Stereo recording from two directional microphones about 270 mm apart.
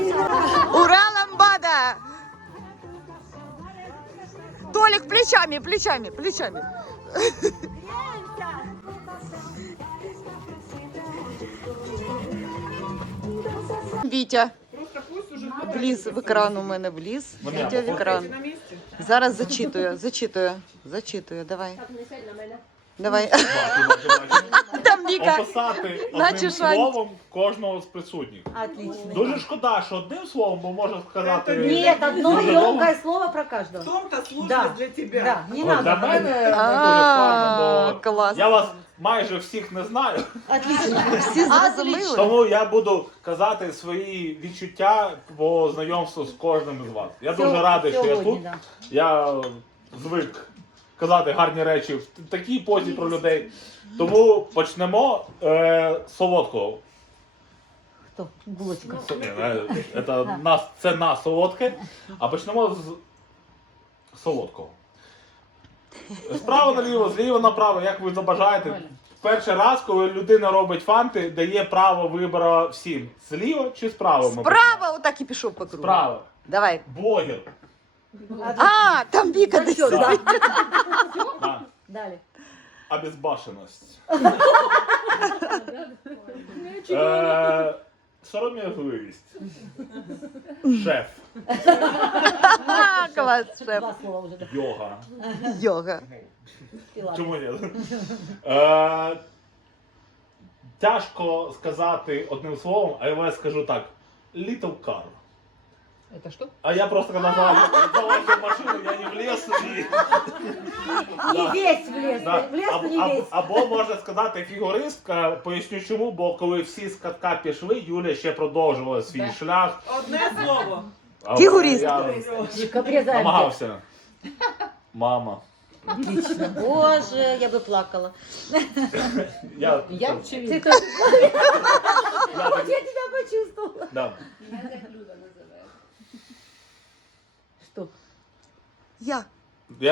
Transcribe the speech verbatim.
Ура, ламбада! Толик, плечами, плечами, плечами. Вітя. Вліз в екран у мене, вліз. Вітя в екран. Зараз зачитує, зачитує, зачитує, давай. Давай. Там Віка. Описати одним словом кожного з присутніх. Отлично. Дуже шкода, що одним словом, бо можна сказати... Ні, одно громкое слово про кожного. В том-то сложность для тебе. Да, не надо. Для мене не дуже складно, бо я вас майже всіх не знаю. Отлично. Всі зрозуміли. Тому я буду казати свої відчуття по знайомству з кожним з вас. Я дуже радий, що я тут. Я звик казати гарні речі в такій позі про людей. Тому почнемо е, солодкого. Хто? Булочка. Це, нас, це на солодке. А почнемо з солодкого. Справа наліво, зліво направо, як ви забажаєте. Перший раз, коли людина робить фанти, дає право вибору всім. Зліво чи справа? Справа, отак і пішов по кругу. Справа. Давай. Блогер. А, там Віка десь. Да. Да. Далі. Обезбашеність. е, сором'язливість. Шеф. Клас, шеф. Йога. Йога. Чому ні? Е, тяжко сказати одним словом, а я скажу так. Little car. Это что? А я просто когда залазил в машину, я не влез и... Не весь влез, влез не весь. Або можна сказати фігуристка, поясню чому, бо коли всі з катка пішли, Юля ще продовжувала свій шлях. Одне слово. Фігуристка. Намагався. Мама. Отлично. Боже, я бы плакала. Я, я, Ты тоже... Вот я тебя почувствовала. Да. Что? Я.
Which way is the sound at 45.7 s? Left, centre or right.
Centre.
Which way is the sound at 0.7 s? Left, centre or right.
Centre.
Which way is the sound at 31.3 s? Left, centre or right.
Left.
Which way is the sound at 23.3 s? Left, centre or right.
Centre.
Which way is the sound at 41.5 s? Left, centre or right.
Centre.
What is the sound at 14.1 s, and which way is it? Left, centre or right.
Speech, centre.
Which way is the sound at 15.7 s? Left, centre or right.
Centre.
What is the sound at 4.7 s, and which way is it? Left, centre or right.
Speech, centre.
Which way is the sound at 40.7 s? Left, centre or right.
Left.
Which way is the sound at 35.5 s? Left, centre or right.
Centre.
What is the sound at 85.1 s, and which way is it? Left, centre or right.
Chuckle, centre.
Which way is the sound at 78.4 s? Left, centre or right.
Centre.